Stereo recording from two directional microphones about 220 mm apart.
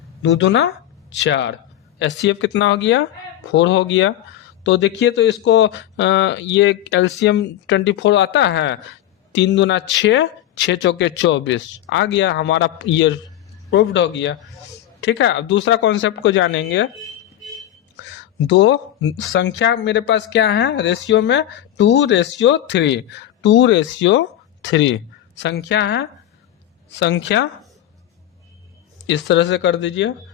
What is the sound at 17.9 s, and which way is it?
Speech, 55° left (ahead or behind).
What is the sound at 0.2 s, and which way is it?
Speech, 55° left (ahead or behind).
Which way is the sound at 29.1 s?
55° left (ahead or behind).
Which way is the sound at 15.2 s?
55° left (ahead or behind).